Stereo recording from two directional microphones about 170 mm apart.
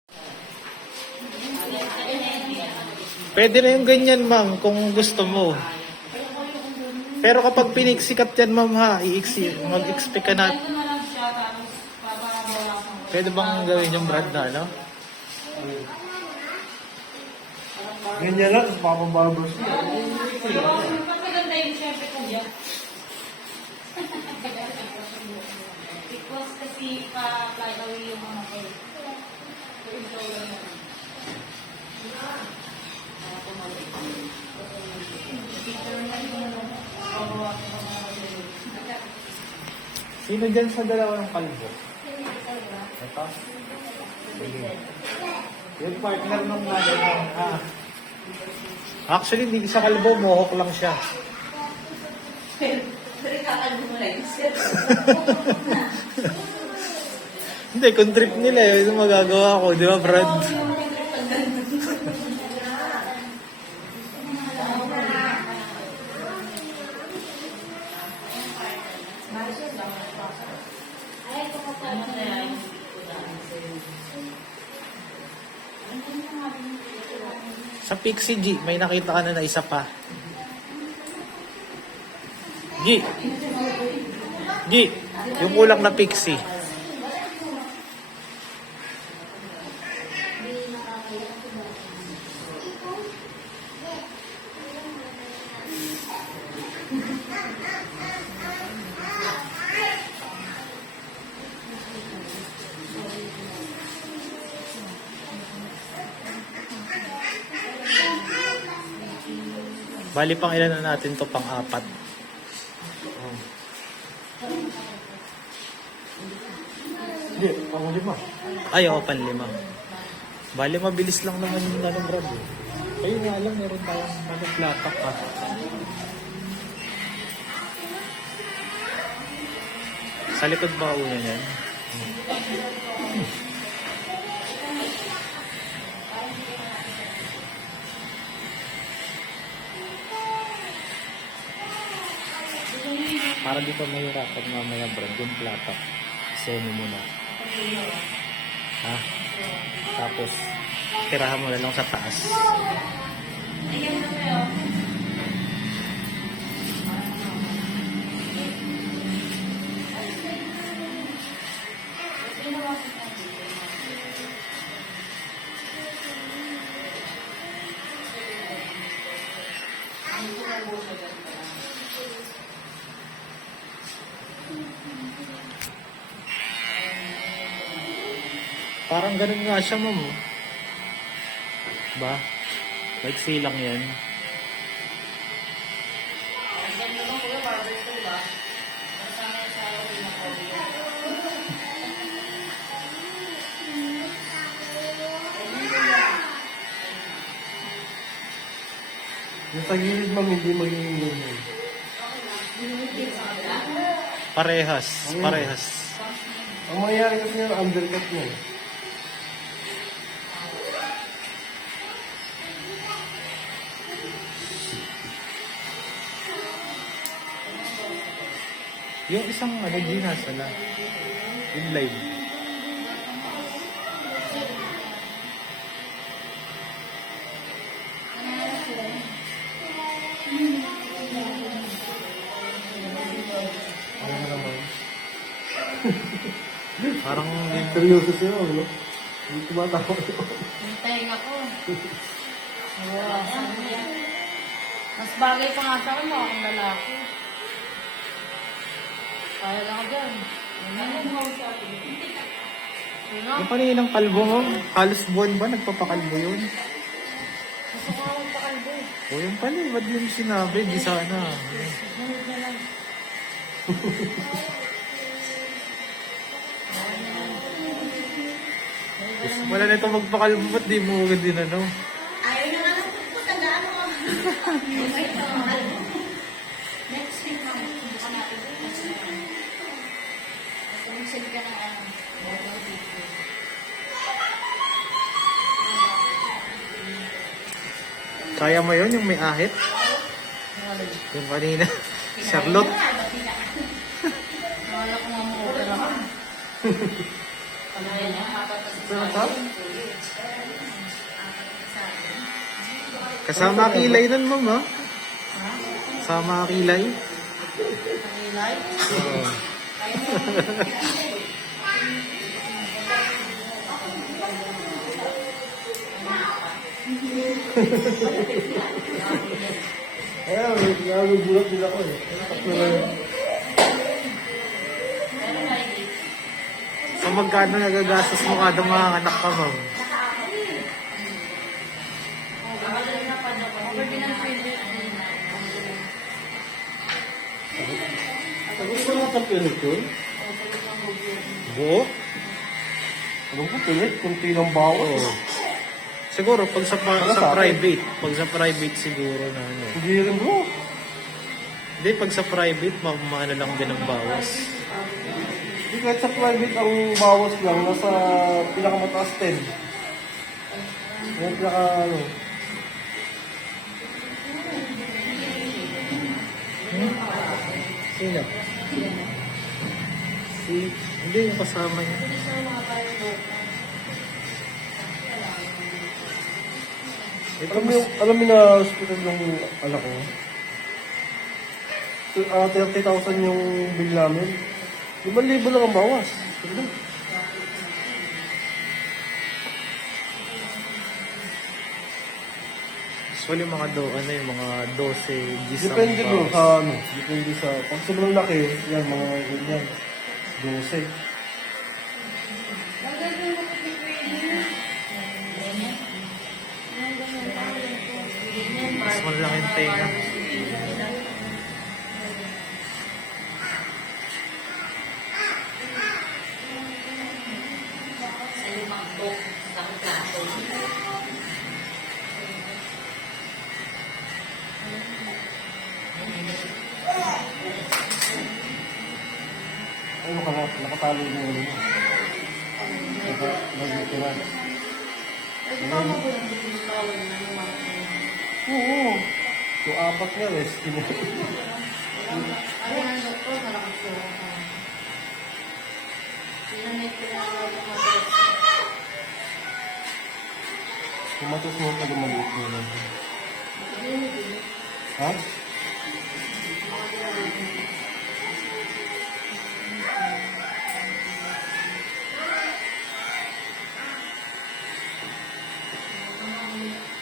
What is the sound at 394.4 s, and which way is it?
Speech, 15° right (ahead or behind).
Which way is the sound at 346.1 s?
Centre (ahead or behind).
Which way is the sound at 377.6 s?
Centre (ahead or behind).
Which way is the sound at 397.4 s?
Centre (ahead or behind).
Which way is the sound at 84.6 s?
30° right (ahead or behind).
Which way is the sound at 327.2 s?
10° right (ahead or behind).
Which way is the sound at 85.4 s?
15° right (ahead or behind).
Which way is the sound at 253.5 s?
Centre (ahead or behind).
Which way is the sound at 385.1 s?
5° right (ahead or behind).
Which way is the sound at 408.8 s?
Centre (ahead or behind).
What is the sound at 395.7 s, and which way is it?
Speech, centre (ahead or behind).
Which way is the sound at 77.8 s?
30° right (ahead or behind).